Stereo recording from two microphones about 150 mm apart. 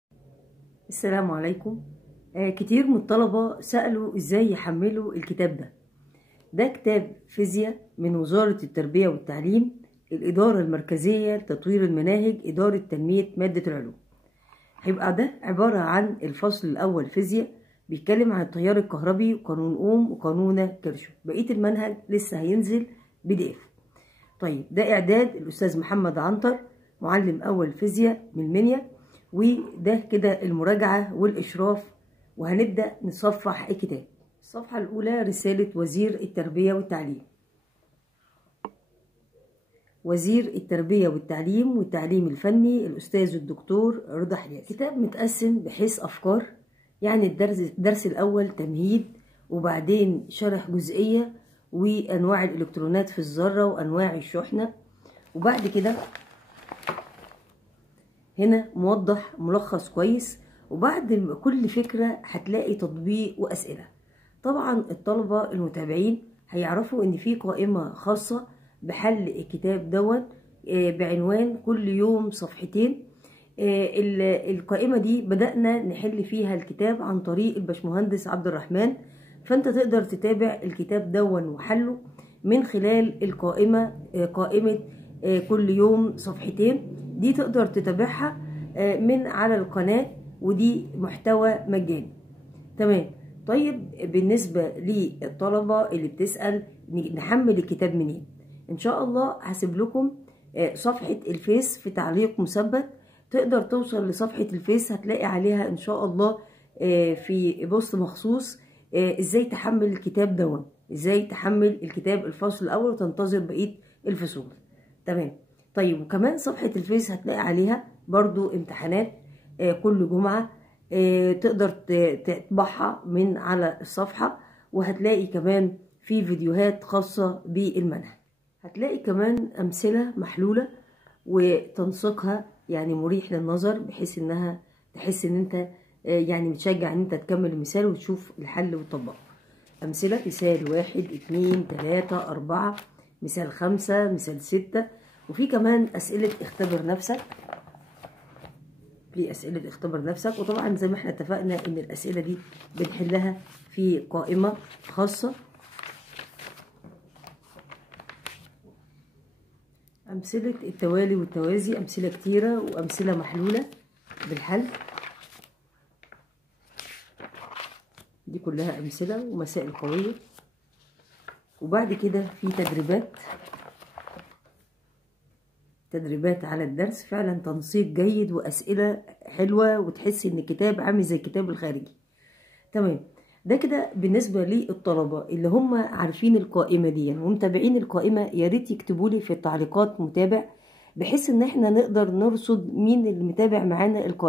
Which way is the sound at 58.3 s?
20° left (ahead or behind).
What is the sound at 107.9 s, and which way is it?
A woman's voice, 20° left (ahead or behind).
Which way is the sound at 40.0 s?
20° left (ahead or behind).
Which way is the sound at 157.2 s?
75° left (ahead or behind).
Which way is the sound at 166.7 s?
85° left.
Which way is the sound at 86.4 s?
15° left (ahead or behind).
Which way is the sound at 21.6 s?
15° left (ahead or behind).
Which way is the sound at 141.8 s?
20° left (ahead or behind).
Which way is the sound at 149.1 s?
20° left (ahead or behind).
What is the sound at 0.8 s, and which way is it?
Speech, 15° left (ahead or behind).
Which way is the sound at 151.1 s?
20° left (ahead or behind).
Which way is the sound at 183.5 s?
20° left (ahead or behind).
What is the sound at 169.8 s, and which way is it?
Speech, 40° left (ahead or behind).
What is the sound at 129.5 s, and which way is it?
A woman's voice, 20° left (ahead or behind).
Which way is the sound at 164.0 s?
80° left.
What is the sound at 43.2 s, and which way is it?
Speech, 20° left (ahead or behind).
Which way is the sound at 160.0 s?
15° left (ahead or behind).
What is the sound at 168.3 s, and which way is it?
Speech, 20° left (ahead or behind).